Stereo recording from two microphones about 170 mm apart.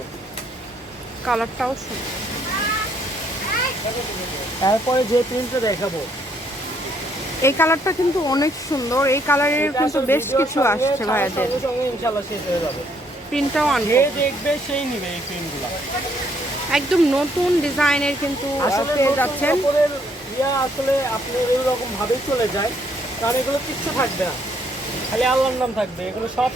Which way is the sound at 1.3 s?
Centre (ahead or behind).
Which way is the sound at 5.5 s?
20° left (ahead or behind).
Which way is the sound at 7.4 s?
15° left (ahead or behind).